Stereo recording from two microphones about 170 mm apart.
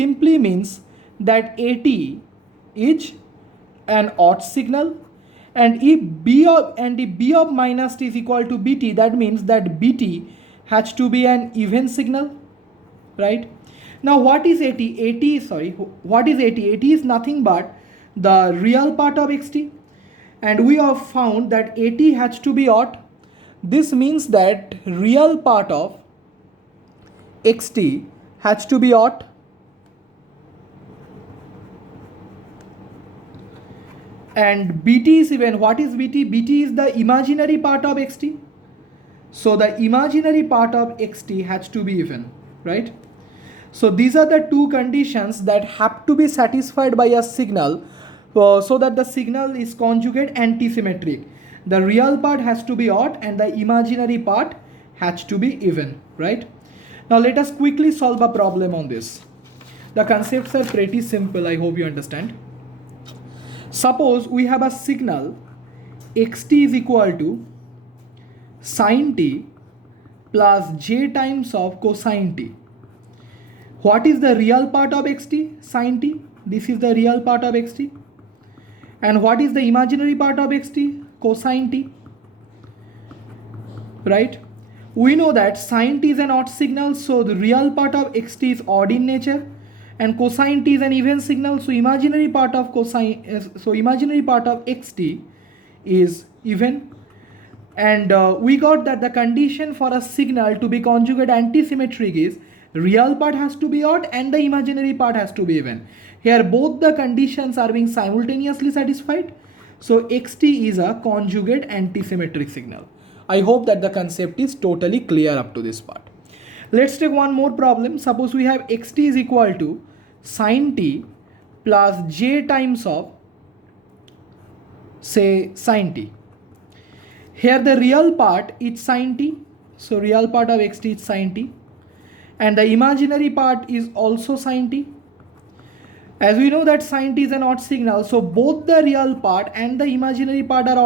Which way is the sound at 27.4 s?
20° right (ahead or behind).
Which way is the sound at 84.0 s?
55° right (ahead or behind).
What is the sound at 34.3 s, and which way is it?
Speech, 50° right (ahead or behind).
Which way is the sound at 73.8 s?
55° right (ahead or behind).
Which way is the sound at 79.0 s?
55° right (ahead or behind).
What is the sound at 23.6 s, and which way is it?
A woman's voice, 30° right (ahead or behind).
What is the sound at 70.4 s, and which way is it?
A woman's voice, 55° right (ahead or behind).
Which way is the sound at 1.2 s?
35° right (ahead or behind).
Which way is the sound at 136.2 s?
50° right (ahead or behind).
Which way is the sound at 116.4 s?
45° right (ahead or behind).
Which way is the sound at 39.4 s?
50° right (ahead or behind).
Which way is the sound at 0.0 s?
40° right (ahead or behind).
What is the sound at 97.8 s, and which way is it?
Speech, 55° right (ahead or behind).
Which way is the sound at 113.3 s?
30° right (ahead or behind).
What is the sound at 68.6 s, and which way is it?
A woman's voice, 55° right (ahead or behind).